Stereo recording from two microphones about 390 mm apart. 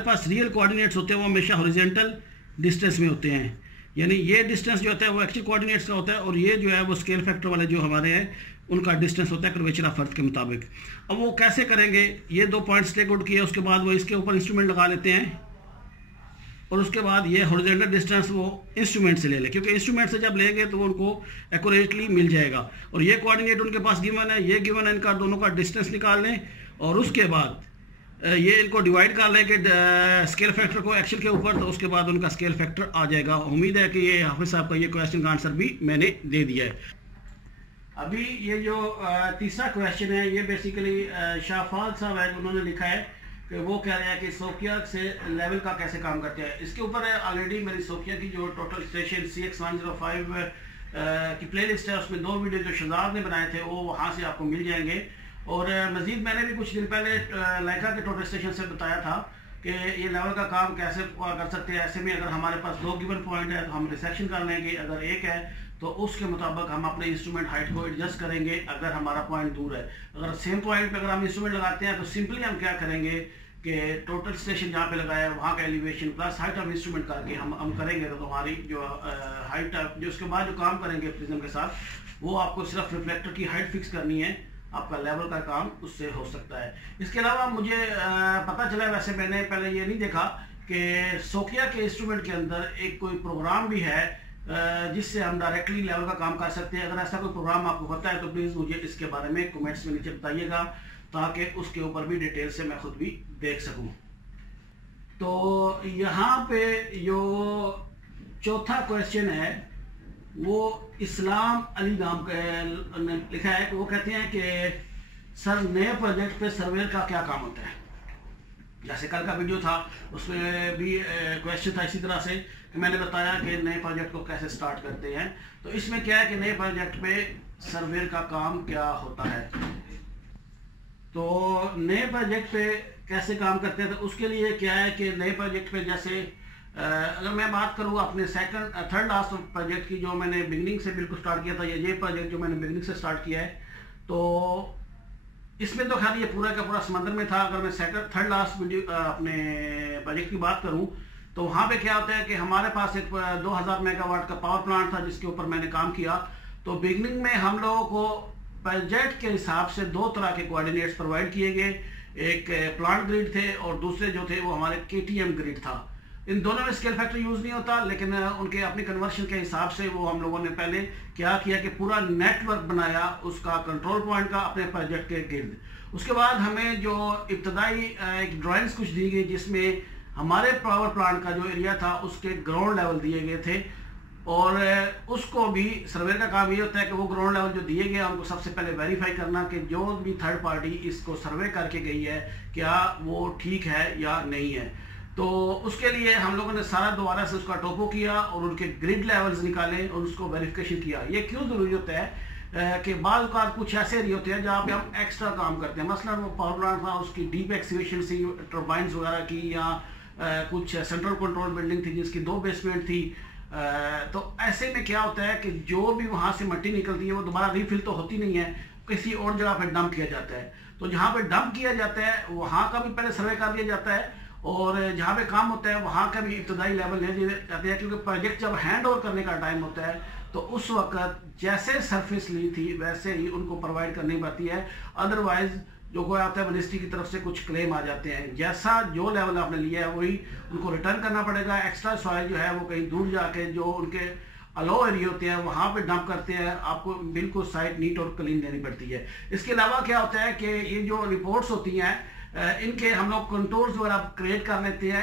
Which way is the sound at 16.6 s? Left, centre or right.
Centre.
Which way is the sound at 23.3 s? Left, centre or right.
Left.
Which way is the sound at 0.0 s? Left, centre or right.
Left.